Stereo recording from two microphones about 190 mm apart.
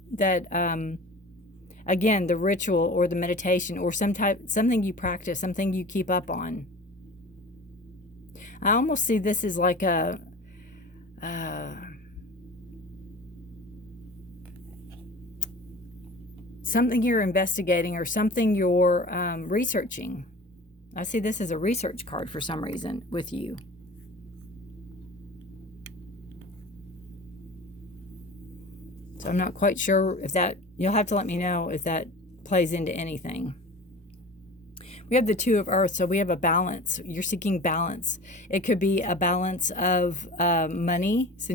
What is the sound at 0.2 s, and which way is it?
Speech, 40° left (ahead or behind).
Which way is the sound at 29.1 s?
40° left (ahead or behind).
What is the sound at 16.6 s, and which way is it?
A woman's voice, 45° left (ahead or behind).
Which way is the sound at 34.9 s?
35° left (ahead or behind).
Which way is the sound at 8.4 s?
45° left (ahead or behind).